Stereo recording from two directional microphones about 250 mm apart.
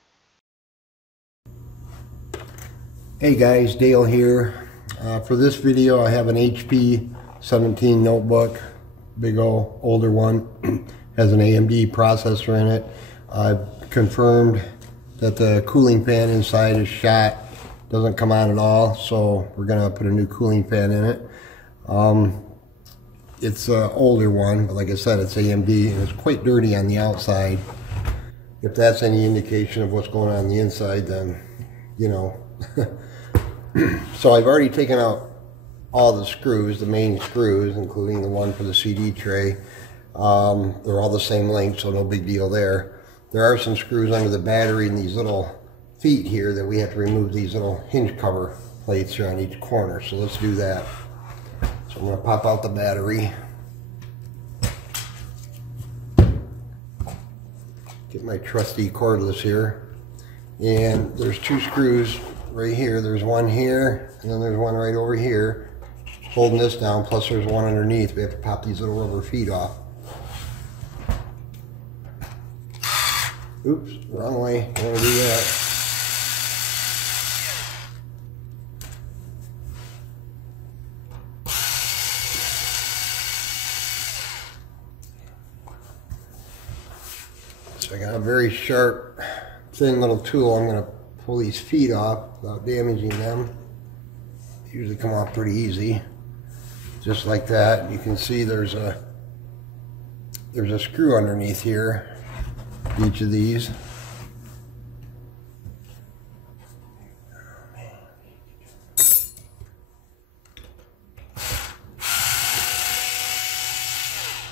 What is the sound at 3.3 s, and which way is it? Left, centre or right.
Speech, left.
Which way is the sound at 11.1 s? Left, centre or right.
Left.